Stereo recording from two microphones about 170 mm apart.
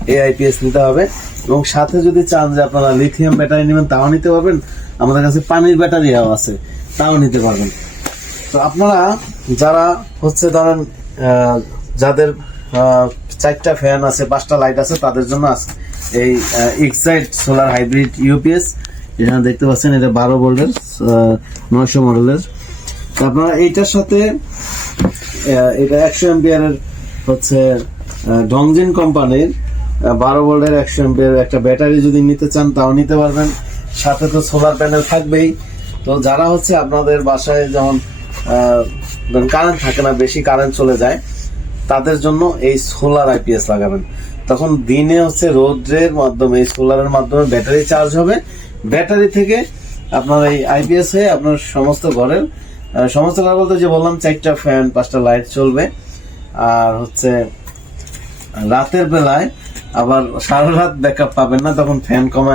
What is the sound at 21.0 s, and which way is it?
Speech, 10° left (ahead or behind).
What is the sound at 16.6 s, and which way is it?
A man's voice, centre (ahead or behind).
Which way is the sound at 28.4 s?
30° right (ahead or behind).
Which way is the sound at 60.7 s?
Centre (ahead or behind).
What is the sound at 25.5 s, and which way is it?
Speech, 10° right (ahead or behind).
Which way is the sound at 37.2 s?
20° right (ahead or behind).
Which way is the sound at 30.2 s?
15° right (ahead or behind).